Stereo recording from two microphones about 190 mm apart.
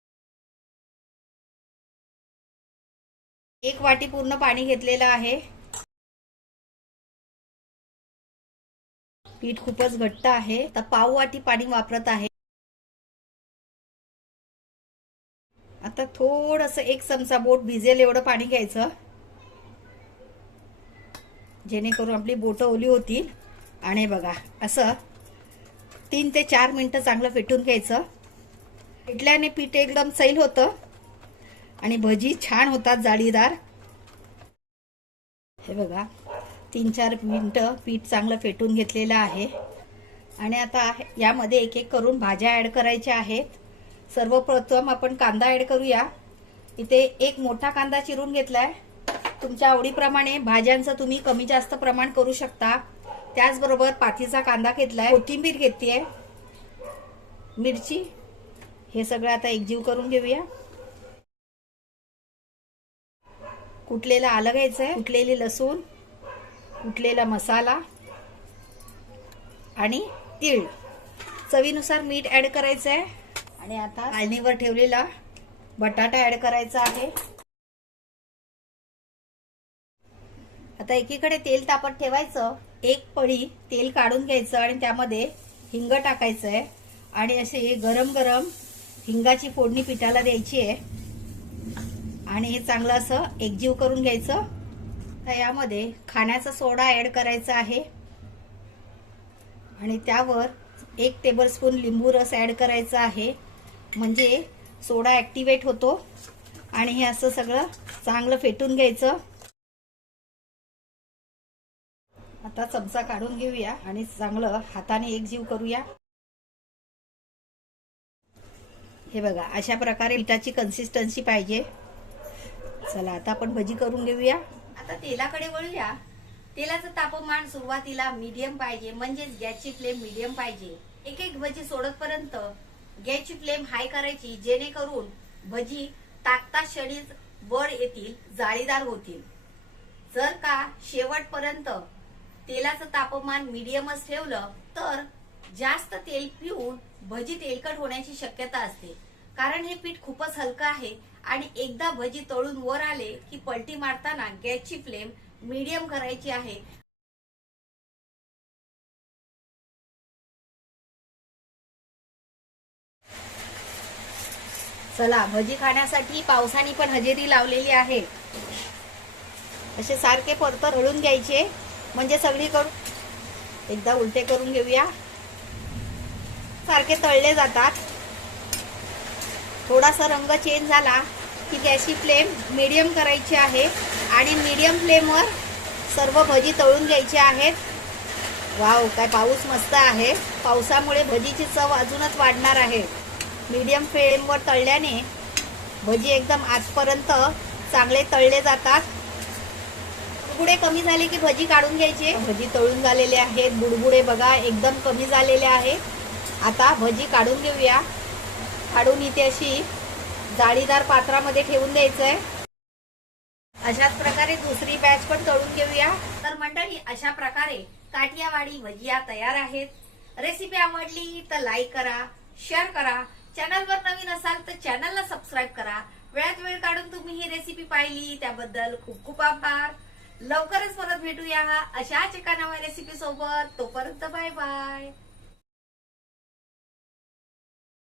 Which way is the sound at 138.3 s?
5° left (ahead or behind).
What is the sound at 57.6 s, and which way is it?
A woman's voice, 45° left (ahead or behind).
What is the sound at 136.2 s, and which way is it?
A woman's voice, 5° left (ahead or behind).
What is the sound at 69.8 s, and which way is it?
A woman's voice, 35° left (ahead or behind).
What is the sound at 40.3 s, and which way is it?
A woman's voice, 45° left (ahead or behind).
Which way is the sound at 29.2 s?
50° left (ahead or behind).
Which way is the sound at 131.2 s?
Centre (ahead or behind).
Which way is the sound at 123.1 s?
40° left (ahead or behind).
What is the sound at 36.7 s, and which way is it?
A woman's voice, 55° left (ahead or behind).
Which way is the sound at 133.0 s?
Centre (ahead or behind).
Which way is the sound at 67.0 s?
45° left (ahead or behind).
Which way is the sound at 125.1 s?
Centre (ahead or behind).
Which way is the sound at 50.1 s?
55° left (ahead or behind).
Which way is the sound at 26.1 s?
55° left (ahead or behind).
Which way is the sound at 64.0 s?
50° left (ahead or behind).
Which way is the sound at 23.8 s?
50° left (ahead or behind).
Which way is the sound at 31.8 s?
50° left (ahead or behind).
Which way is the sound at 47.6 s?
40° left (ahead or behind).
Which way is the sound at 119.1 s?
45° left (ahead or behind).